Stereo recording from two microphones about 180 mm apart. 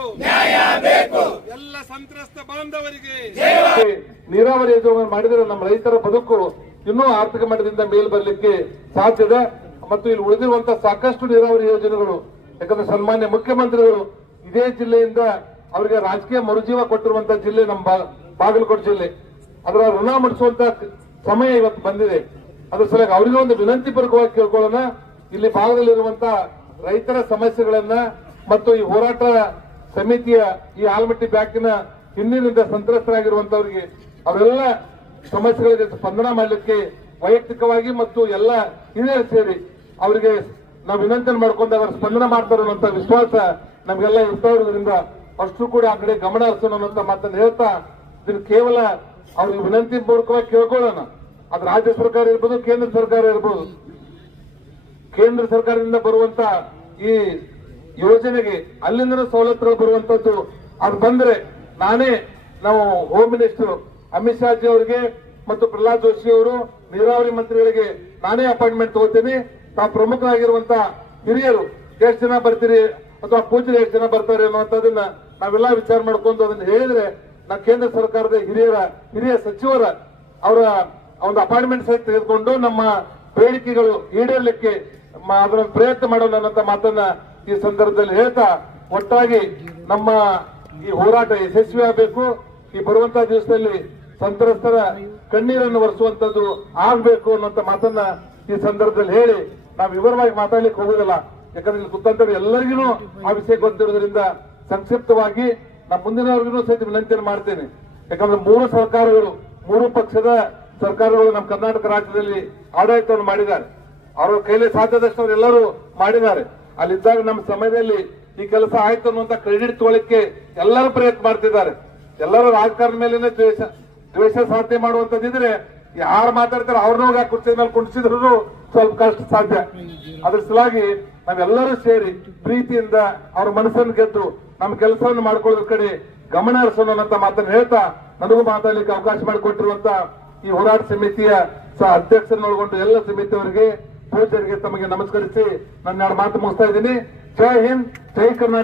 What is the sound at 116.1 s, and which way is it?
A man's voice, 20° left (ahead or behind).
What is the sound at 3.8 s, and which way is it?
A man's voice, 20° left (ahead or behind).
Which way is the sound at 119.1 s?
Centre (ahead or behind).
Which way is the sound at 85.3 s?
25° left (ahead or behind).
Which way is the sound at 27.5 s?
25° left (ahead or behind).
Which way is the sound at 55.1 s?
25° left (ahead or behind).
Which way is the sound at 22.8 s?
20° left (ahead or behind).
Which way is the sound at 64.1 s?
20° left (ahead or behind).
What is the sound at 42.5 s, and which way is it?
A man's voice, 25° left (ahead or behind).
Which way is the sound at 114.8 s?
5° left (ahead or behind).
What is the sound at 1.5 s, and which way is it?
A man's voice, 10° right (ahead or behind).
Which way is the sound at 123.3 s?
25° left (ahead or behind).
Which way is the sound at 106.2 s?
20° left (ahead or behind).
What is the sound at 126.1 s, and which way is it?
A man's voice, 25° left (ahead or behind).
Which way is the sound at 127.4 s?
15° left (ahead or behind).